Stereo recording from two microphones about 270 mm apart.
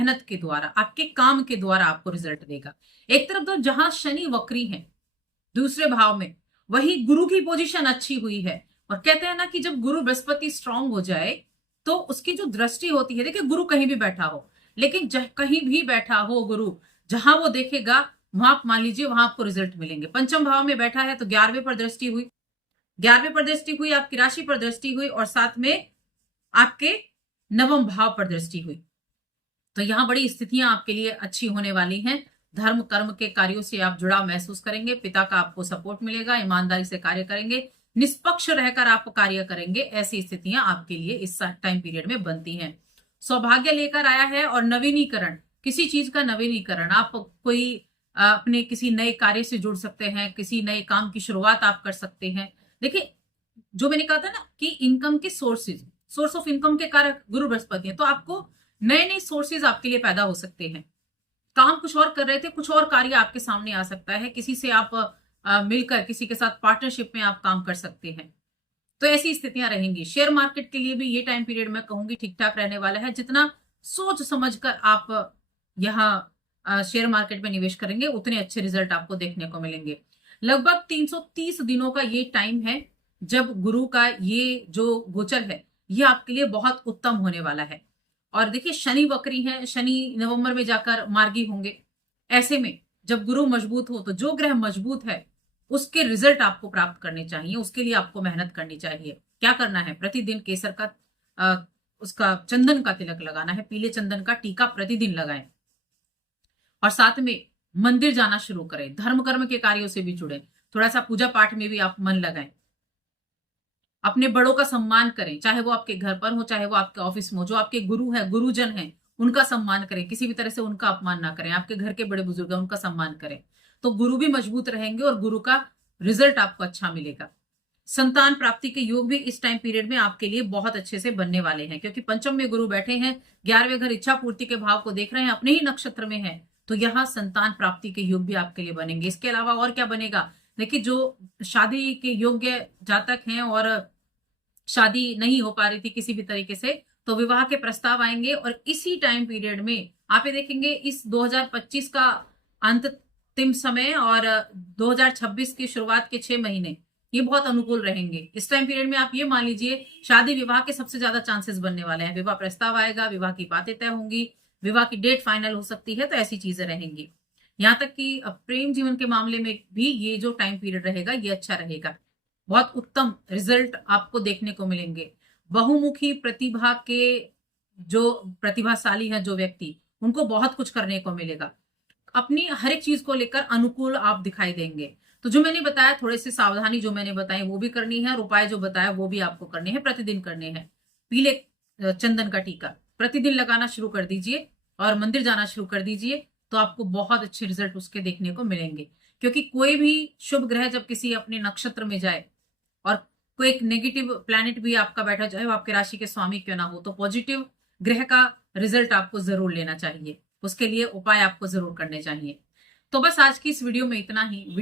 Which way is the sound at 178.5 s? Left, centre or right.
Centre.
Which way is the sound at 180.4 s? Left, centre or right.
Centre.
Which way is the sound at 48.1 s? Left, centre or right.
Centre.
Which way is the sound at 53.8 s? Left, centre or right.
Centre.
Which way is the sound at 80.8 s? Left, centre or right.
Centre.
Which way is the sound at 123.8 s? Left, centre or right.
Centre.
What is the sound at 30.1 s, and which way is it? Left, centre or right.
Speech, centre.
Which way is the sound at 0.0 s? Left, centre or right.
Centre.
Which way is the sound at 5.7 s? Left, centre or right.
Centre.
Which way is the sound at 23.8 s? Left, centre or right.
Centre.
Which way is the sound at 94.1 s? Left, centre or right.
Centre.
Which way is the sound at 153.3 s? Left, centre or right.
Centre.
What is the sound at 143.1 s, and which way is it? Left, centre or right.
Speech, centre.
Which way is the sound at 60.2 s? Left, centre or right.
Centre.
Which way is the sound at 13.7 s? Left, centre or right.
Centre.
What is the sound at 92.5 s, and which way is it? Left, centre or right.
Speech, centre.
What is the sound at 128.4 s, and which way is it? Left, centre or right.
Speech, centre.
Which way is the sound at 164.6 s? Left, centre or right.
Centre.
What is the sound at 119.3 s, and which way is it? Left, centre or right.
Speech, centre.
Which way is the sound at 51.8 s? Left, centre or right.
Centre.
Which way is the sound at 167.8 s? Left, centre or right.
Centre.